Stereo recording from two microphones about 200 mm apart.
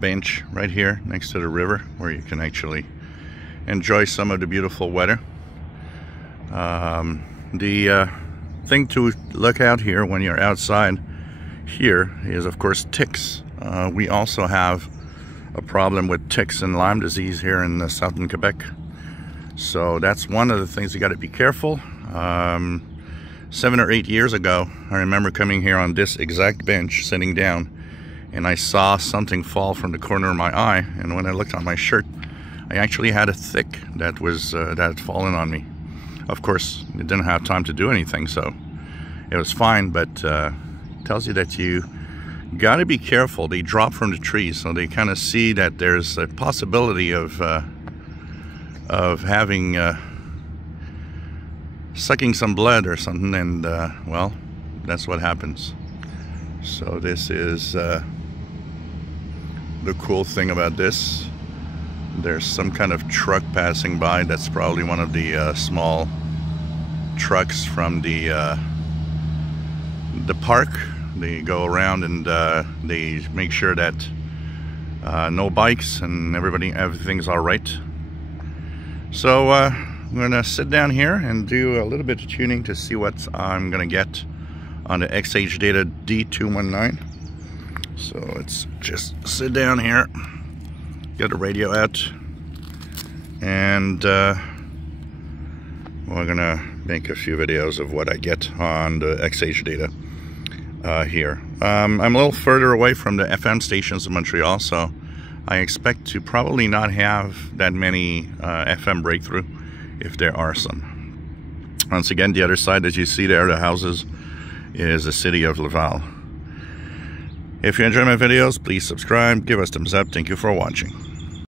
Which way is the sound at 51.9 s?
Centre (ahead or behind).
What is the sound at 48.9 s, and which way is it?
Speech, 5° right (ahead or behind).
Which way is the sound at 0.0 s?
5° left (ahead or behind).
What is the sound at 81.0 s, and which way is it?
Speech, 10° left (ahead or behind).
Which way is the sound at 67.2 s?
Centre (ahead or behind).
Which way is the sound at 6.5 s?
10° left (ahead or behind).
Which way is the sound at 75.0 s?
5° left (ahead or behind).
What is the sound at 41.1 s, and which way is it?
Speech, 10° left (ahead or behind).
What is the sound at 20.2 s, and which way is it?
Speech, 10° left (ahead or behind).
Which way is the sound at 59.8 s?
10° right (ahead or behind).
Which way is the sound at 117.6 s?
5° right (ahead or behind).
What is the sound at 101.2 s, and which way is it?
Speech, 5° left (ahead or behind).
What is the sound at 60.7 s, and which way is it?
Speech, 10° right (ahead or behind).